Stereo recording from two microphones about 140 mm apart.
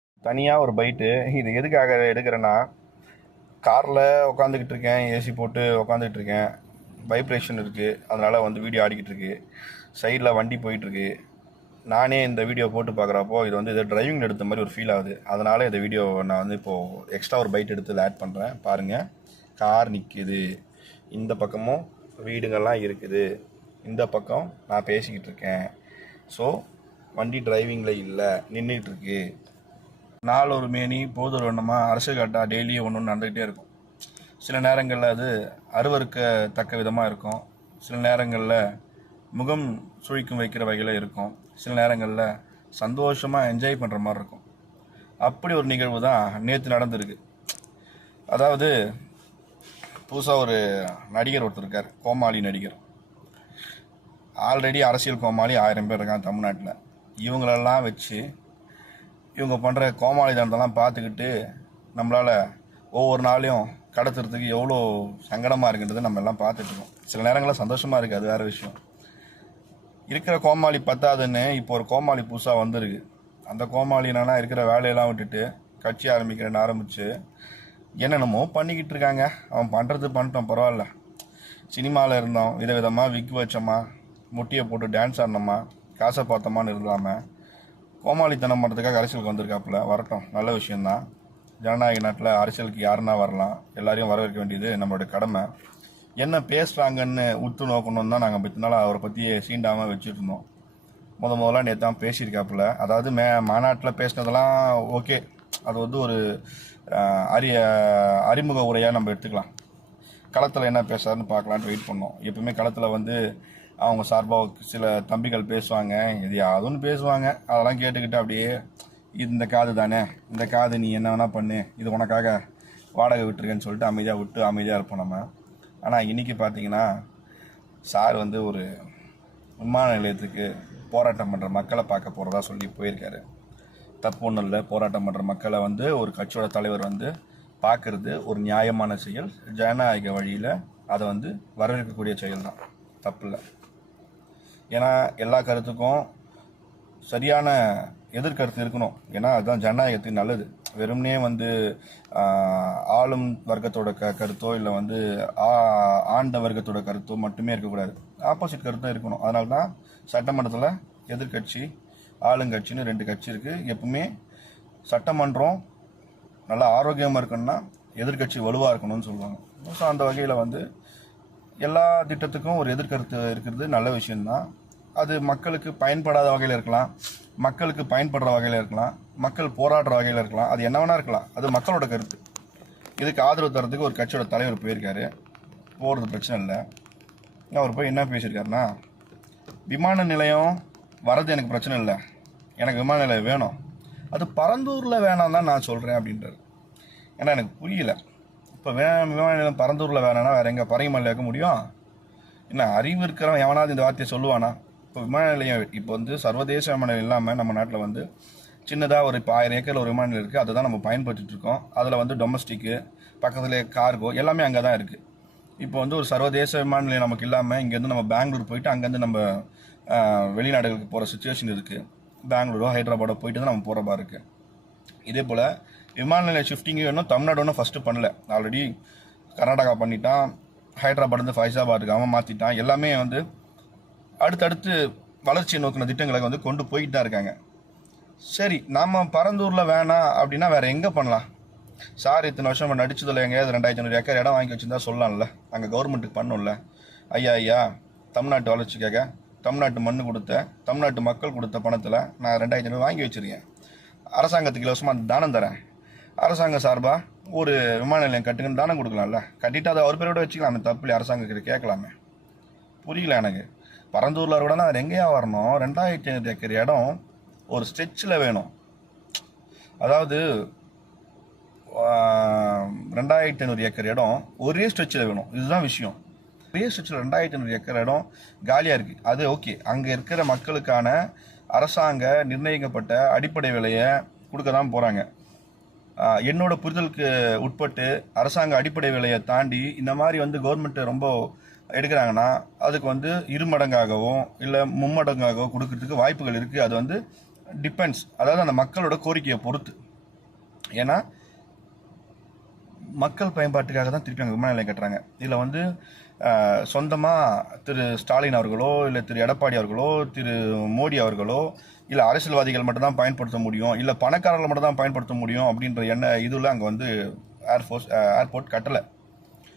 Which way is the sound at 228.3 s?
15° left (ahead or behind).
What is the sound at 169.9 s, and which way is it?
Speech, 20° left (ahead or behind).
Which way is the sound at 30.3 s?
15° left (ahead or behind).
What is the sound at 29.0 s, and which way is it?
Speech, 5° left (ahead or behind).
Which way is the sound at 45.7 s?
15° left (ahead or behind).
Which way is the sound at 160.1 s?
15° left (ahead or behind).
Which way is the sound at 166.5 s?
15° left (ahead or behind).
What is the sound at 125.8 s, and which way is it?
A man's voice, 15° left (ahead or behind).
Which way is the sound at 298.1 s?
10° left (ahead or behind).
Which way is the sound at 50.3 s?
10° left (ahead or behind).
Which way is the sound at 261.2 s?
90° right.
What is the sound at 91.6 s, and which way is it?
A man's voice, 15° left (ahead or behind).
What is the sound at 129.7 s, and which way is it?
A man's voice, 20° left (ahead or behind).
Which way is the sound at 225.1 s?
15° left (ahead or behind).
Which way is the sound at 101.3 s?
20° left (ahead or behind).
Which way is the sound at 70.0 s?
15° left (ahead or behind).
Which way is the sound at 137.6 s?
15° left (ahead or behind).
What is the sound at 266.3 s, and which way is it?
A man's voice, 90° right.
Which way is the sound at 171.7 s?
15° left (ahead or behind).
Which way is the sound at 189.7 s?
15° left (ahead or behind).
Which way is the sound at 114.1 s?
15° left (ahead or behind).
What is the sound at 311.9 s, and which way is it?
Speech, 10° left (ahead or behind).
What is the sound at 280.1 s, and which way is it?
A man's voice, 15° left (ahead or behind).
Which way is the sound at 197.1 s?
15° left (ahead or behind).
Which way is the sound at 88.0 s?
15° left (ahead or behind).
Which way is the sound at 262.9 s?
90° right.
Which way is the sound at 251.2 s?
15° left (ahead or behind).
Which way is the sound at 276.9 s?
10° left (ahead or behind).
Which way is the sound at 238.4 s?
10° left (ahead or behind).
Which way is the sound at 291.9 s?
15° left (ahead or behind).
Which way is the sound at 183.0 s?
15° left (ahead or behind).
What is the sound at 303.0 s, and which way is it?
Speech, 15° left (ahead or behind).